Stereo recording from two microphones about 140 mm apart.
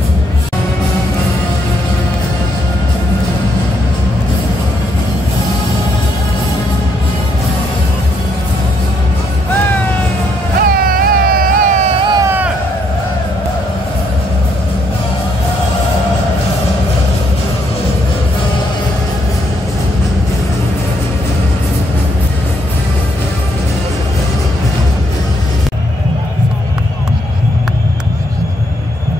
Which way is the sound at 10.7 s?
90° right.